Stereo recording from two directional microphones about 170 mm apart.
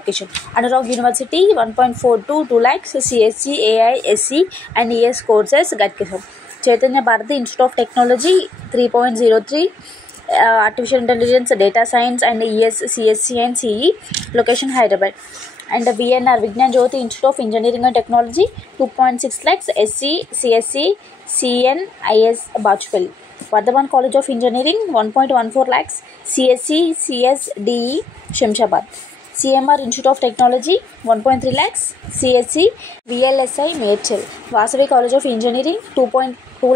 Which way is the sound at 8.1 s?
10° left (ahead or behind).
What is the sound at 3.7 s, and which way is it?
A woman's voice, 40° left (ahead or behind).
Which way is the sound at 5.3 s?
15° right (ahead or behind).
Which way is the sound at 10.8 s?
35° left (ahead or behind).